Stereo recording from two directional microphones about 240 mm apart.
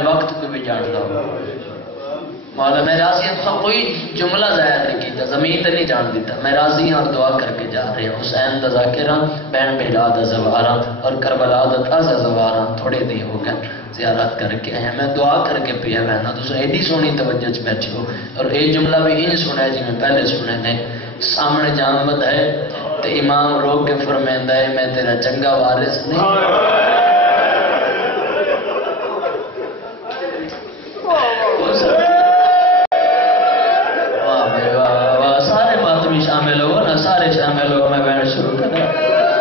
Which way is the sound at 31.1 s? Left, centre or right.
Centre.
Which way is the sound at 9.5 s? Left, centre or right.
Centre.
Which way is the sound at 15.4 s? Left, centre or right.
Centre.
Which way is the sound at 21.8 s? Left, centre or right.
Left.